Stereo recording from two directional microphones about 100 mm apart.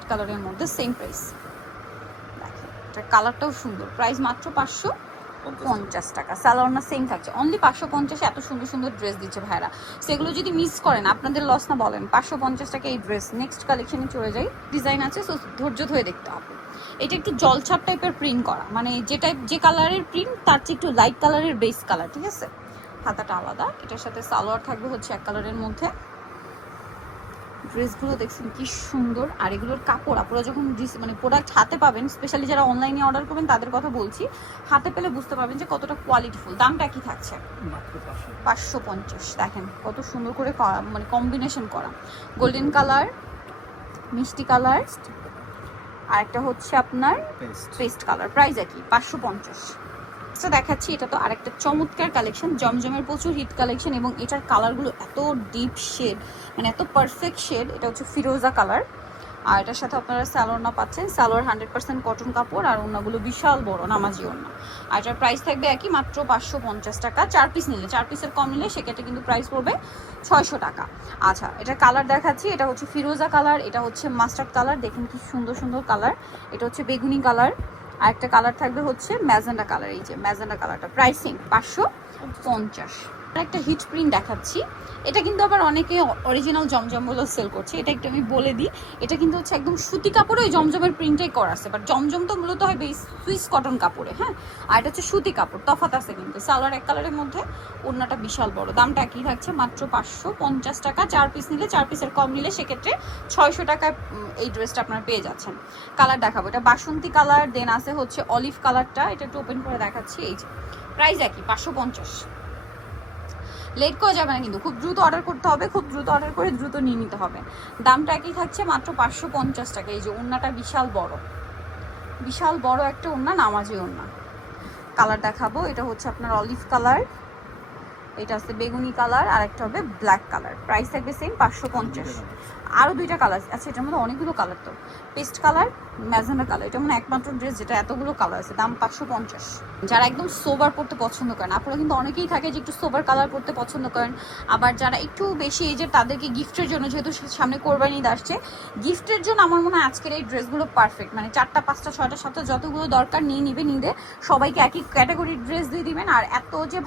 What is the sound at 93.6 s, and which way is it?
A woman's voice, 55° right (ahead or behind).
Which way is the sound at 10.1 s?
55° right (ahead or behind).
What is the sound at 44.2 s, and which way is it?
A woman's voice, 40° right (ahead or behind).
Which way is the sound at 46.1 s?
30° right (ahead or behind).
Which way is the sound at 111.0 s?
55° right (ahead or behind).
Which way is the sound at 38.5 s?
45° right (ahead or behind).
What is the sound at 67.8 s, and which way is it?
A woman's voice, 50° right (ahead or behind).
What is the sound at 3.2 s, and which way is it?
A woman's voice, 50° right (ahead or behind).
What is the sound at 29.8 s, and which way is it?
A woman's voice, 90° right.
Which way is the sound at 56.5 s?
90° right.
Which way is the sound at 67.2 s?
60° right (ahead or behind).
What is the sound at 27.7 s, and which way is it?
Speech, 85° right.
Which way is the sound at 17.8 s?
45° right (ahead or behind).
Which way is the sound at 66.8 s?
50° right (ahead or behind).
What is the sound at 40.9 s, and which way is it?
A woman's voice, 50° right (ahead or behind).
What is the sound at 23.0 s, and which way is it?
A woman's voice, 40° right (ahead or behind).